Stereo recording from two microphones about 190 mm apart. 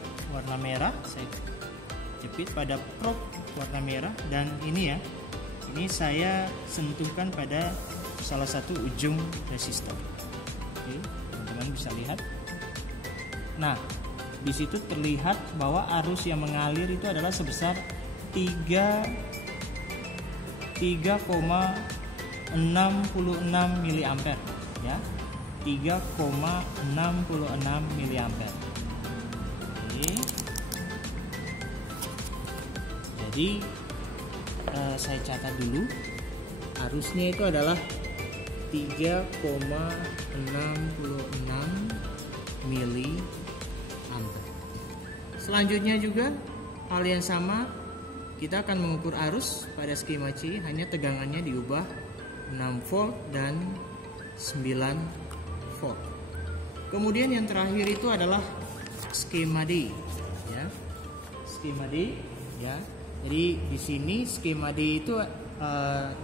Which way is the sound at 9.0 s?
45° left (ahead or behind).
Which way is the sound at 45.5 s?
50° left (ahead or behind).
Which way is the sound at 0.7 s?
35° left (ahead or behind).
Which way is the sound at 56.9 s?
55° left (ahead or behind).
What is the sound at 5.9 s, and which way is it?
Speech, 45° left (ahead or behind).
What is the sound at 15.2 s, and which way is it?
Speech, 35° left (ahead or behind).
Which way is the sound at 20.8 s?
30° left (ahead or behind).